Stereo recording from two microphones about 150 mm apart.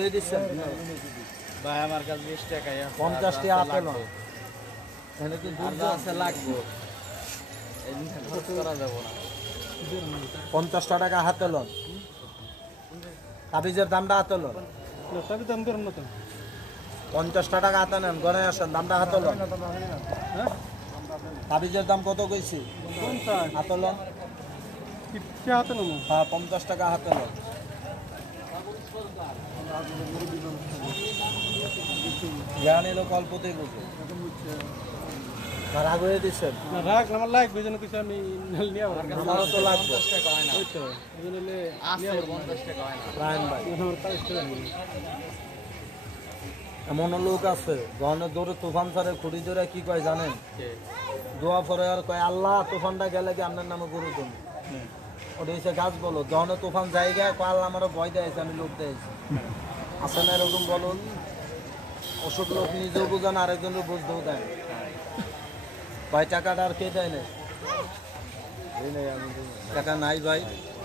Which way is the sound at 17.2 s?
20° right (ahead or behind).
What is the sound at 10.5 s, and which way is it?
A man's voice, 20° right (ahead or behind).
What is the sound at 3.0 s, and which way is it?
A man's voice, 20° right (ahead or behind).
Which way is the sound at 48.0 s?
10° right (ahead or behind).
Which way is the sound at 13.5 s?
15° right (ahead or behind).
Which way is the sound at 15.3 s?
45° left (ahead or behind).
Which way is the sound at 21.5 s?
35° right (ahead or behind).